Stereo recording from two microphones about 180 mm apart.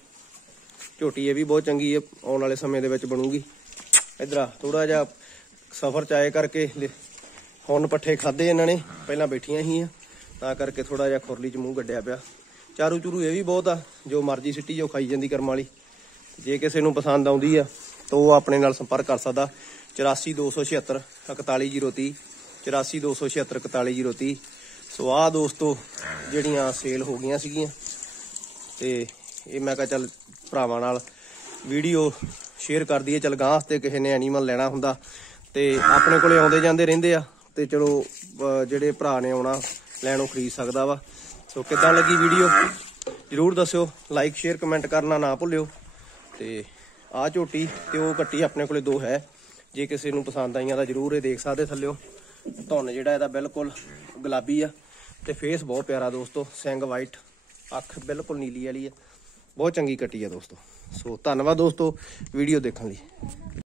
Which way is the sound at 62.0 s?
Centre (ahead or behind).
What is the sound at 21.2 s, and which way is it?
A man's voice, 5° left (ahead or behind).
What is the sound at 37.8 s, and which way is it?
Speech, 20° left (ahead or behind).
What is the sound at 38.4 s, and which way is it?
A man's voice, centre (ahead or behind).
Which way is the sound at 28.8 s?
10° left (ahead or behind).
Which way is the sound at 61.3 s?
10° right (ahead or behind).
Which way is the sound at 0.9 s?
5° left (ahead or behind).